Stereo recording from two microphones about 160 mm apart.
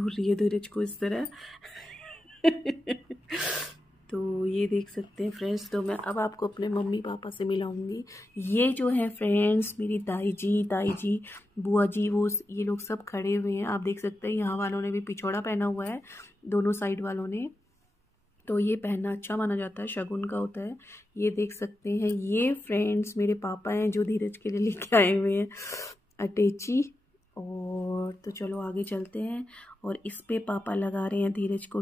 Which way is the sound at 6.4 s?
25° left (ahead or behind).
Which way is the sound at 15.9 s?
15° left (ahead or behind).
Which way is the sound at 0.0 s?
Centre (ahead or behind).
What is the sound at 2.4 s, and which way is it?
Speech, centre (ahead or behind).